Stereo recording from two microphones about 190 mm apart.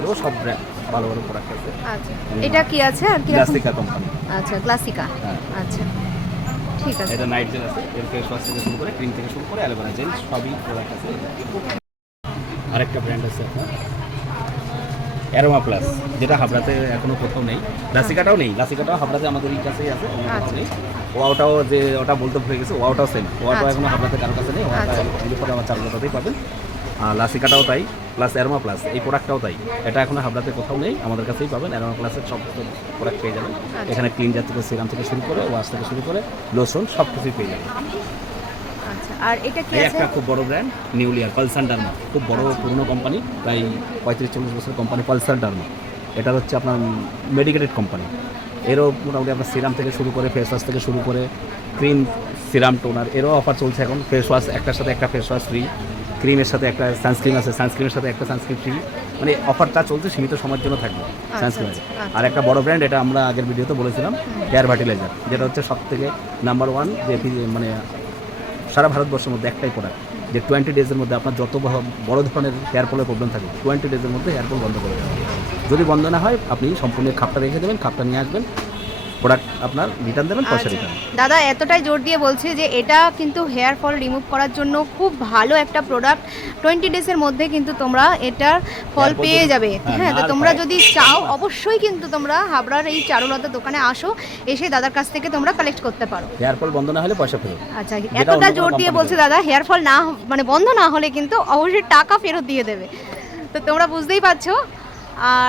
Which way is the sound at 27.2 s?
15° right (ahead or behind).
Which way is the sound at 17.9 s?
65° right (ahead or behind).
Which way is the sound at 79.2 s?
15° right (ahead or behind).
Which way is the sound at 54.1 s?
10° left (ahead or behind).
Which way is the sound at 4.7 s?
15° left (ahead or behind).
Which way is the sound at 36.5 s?
15° right (ahead or behind).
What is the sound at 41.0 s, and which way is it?
Speech, 50° right (ahead or behind).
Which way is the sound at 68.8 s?
15° right (ahead or behind).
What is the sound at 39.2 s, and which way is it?
Speech, 10° left (ahead or behind).